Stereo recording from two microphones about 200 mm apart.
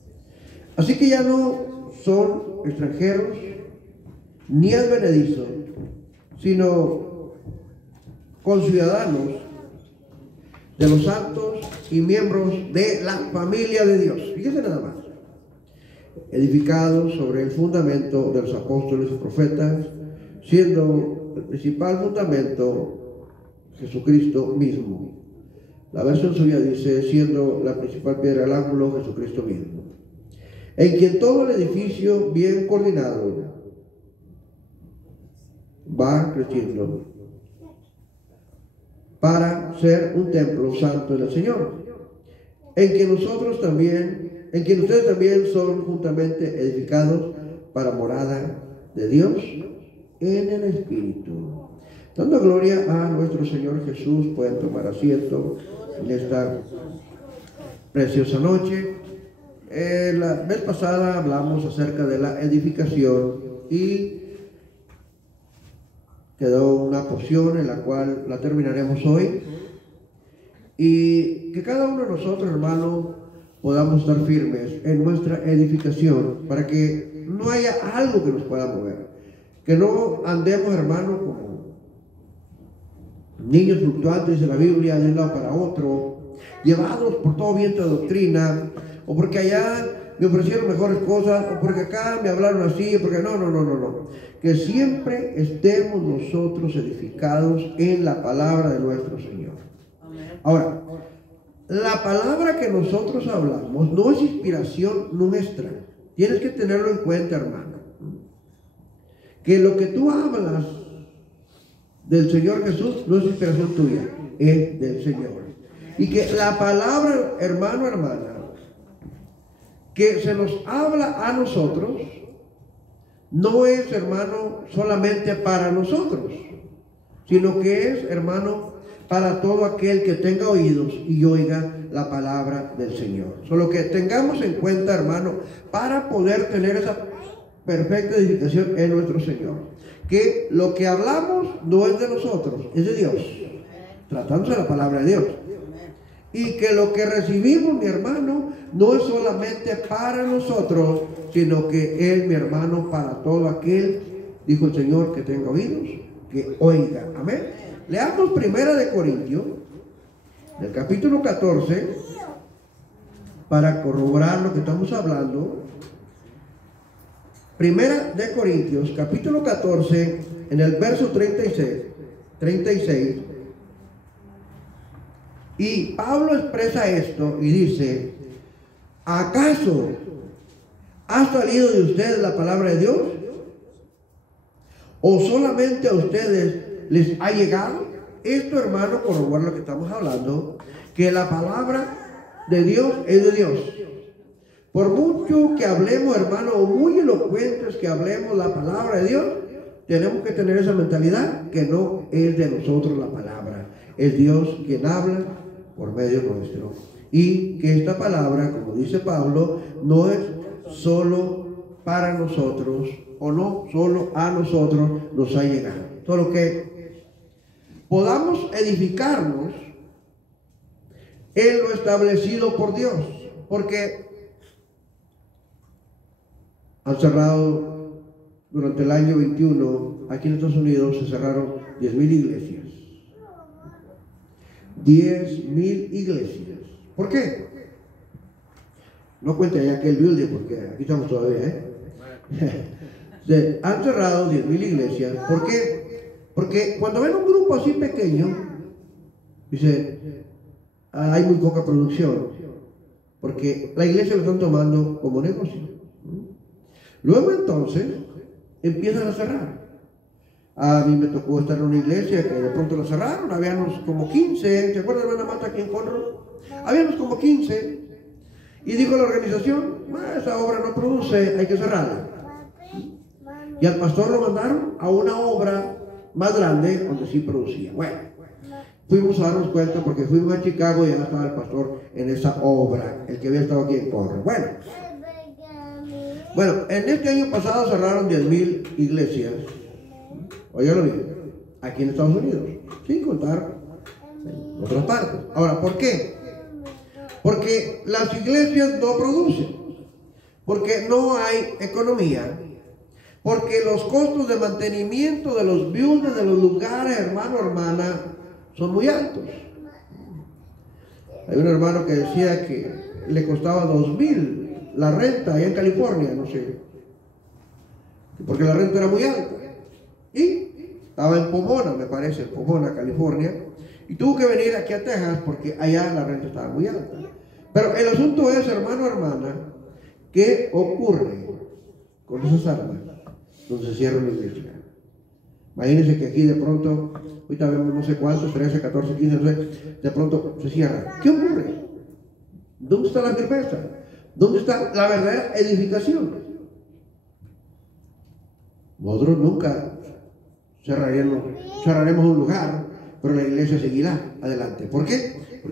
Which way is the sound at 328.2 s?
30° right (ahead or behind).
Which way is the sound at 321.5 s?
Centre (ahead or behind).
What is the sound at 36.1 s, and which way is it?
A man's voice, 30° right (ahead or behind).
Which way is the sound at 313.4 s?
30° right (ahead or behind).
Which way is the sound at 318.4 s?
30° right (ahead or behind).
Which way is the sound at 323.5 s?
Centre (ahead or behind).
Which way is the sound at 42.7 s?
30° right (ahead or behind).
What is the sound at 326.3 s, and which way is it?
Speech, 30° right (ahead or behind).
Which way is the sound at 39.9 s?
30° right (ahead or behind).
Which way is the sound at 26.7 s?
30° right (ahead or behind).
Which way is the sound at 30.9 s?
30° right (ahead or behind).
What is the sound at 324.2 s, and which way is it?
A man's voice, centre (ahead or behind).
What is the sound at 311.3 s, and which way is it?
Speech, 30° right (ahead or behind).